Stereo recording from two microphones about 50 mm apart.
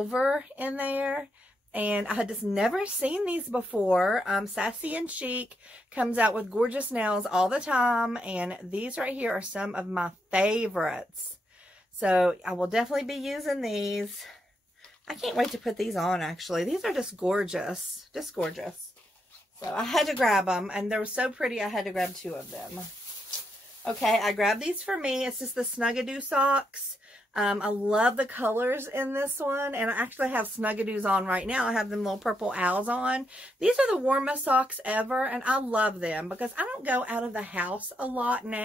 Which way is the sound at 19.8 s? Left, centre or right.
Centre.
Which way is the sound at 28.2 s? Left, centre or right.
Right.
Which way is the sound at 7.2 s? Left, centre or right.
Centre.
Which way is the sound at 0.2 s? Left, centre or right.
Right.